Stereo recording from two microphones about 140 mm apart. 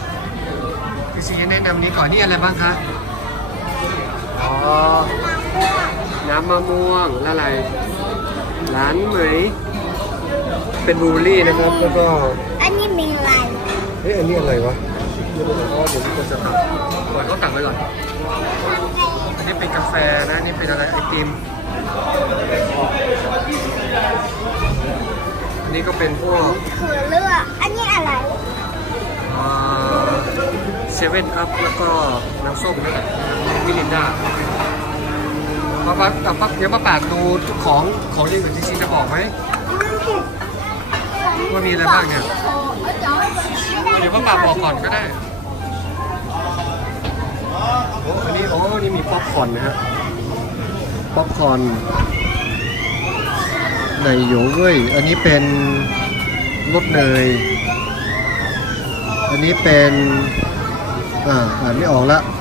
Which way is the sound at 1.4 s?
20° left (ahead or behind).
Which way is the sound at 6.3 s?
15° left (ahead or behind).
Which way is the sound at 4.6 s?
20° left (ahead or behind).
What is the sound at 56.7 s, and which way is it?
Speech, 20° left (ahead or behind).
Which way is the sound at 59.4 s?
25° left (ahead or behind).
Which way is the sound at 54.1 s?
30° left (ahead or behind).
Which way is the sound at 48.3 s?
15° left (ahead or behind).